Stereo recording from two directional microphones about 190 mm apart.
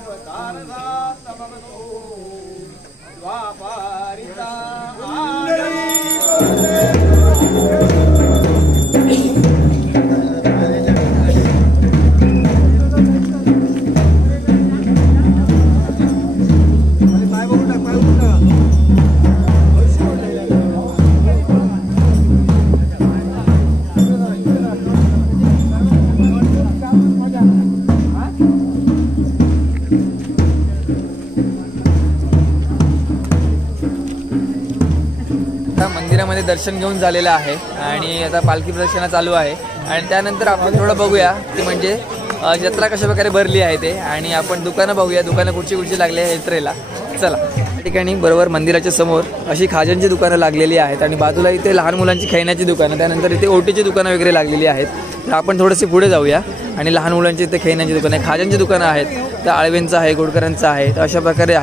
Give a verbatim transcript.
मंदिरामध्ये दर्शन घेऊन झालेलं आहे आणि आता पालखी प्रदक्षिणा चालू आहे आणि त्यानंतर आपण थोडं बघूया ती म्हणजे जत्रा कशा प्रकारे भरली आहे ते आणि आपण दुकानं बघूया दुकानं कुठची कुठची लागली आहे यात्रेला. चला या ठिकाणी बरोबर मंदिराच्या समोर अशी खाज्यांची दुकानं लागलेली आहेत आणि बाजूला इथे लहान मुलांची खेळण्याची दुकानं त्यानंतर इथे ओटीची दुकानं वगैरे लागलेली आहेत. तर आपण थोडेसे पुढे जाऊया आणि लहान मुलांची इथे खेळण्याची दुकानं आहे खाज्यांची दुकानं आहेत. तर आळवेंचं आहे गोडकरांचं आहे तर अशा प्रकारे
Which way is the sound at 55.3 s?
5° left (ahead or behind).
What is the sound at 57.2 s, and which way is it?
A man's voice, 10° right (ahead or behind).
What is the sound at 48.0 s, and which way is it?
A man's voice, 5° right (ahead or behind).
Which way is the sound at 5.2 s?
5° left (ahead or behind).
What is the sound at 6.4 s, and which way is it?
Music, 50° left (ahead or behind).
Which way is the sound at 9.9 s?
60° left (ahead or behind).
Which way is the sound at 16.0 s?
65° left (ahead or behind).